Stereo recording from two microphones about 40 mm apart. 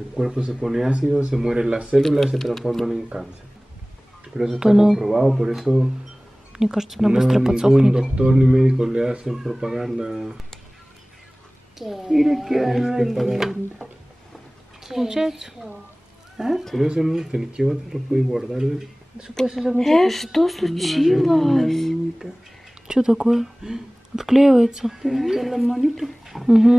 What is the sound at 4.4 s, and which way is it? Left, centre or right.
A woman's voice, centre.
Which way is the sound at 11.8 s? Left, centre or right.
Centre.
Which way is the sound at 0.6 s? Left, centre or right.
Centre.